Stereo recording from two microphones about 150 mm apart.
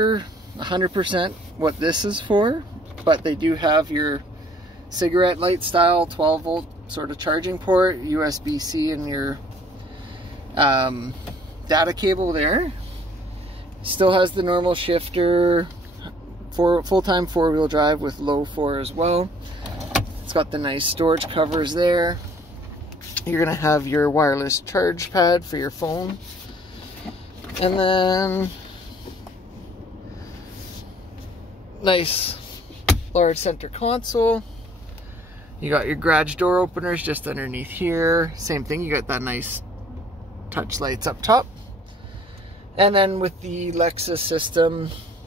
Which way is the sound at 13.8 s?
35° right (ahead or behind).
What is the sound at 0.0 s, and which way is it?
Speech, 30° right (ahead or behind).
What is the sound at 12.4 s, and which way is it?
Speech, 45° right (ahead or behind).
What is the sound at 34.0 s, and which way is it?
Speech, 25° left (ahead or behind).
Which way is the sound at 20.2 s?
35° right (ahead or behind).